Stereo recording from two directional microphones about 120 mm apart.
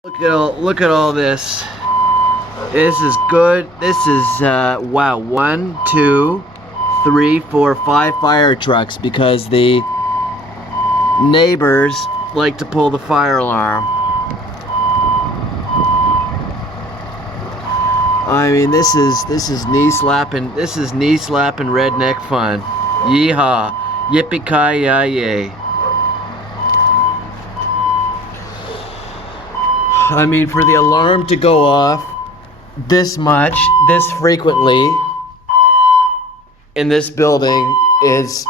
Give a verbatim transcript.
Look at all, look at all this. This is good. This is, uh, wow, one, two, three, four, five fire trucks because the neighbors like to pull the fire alarm. I mean, this is, this is knee slapping, this is knee slapping redneck fun. Yeehaw. Yippee-ki-yay. I mean, for the alarm to go off this much, this frequently in this building is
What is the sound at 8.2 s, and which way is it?
Speech, 35° left (ahead or behind).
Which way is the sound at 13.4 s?
15° left (ahead or behind).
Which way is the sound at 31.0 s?
55° left (ahead or behind).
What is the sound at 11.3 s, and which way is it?
Speech, 40° left (ahead or behind).